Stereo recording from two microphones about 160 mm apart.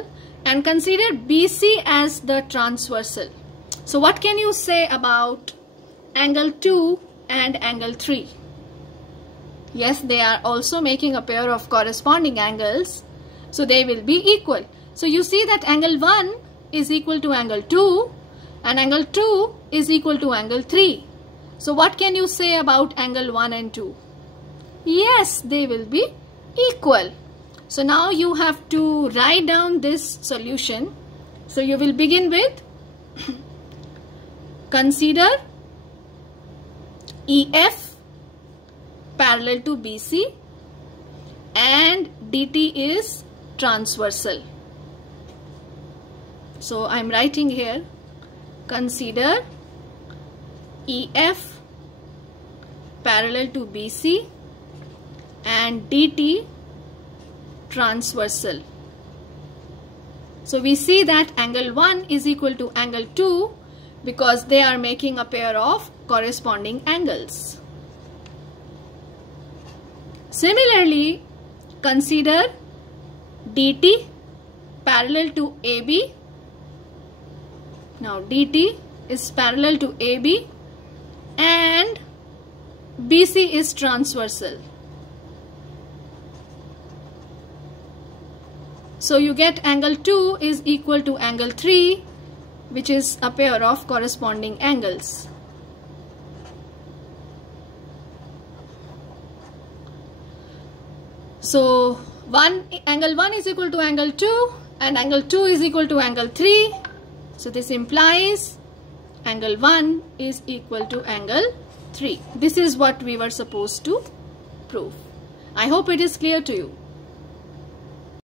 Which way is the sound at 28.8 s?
45° left (ahead or behind).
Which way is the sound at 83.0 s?
40° left (ahead or behind).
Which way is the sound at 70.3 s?
40° left (ahead or behind).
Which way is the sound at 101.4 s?
40° left (ahead or behind).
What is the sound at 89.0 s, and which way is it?
A woman's voice, 40° left (ahead or behind).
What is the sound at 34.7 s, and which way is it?
A woman's voice, 35° left (ahead or behind).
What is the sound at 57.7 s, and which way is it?
A woman's voice, 40° left (ahead or behind).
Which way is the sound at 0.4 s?
35° left (ahead or behind).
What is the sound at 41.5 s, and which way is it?
Speech, 35° left (ahead or behind).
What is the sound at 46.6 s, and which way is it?
A woman's voice, 40° left (ahead or behind).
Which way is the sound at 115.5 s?
40° left (ahead or behind).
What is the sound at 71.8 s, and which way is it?
A woman's voice, 40° left (ahead or behind).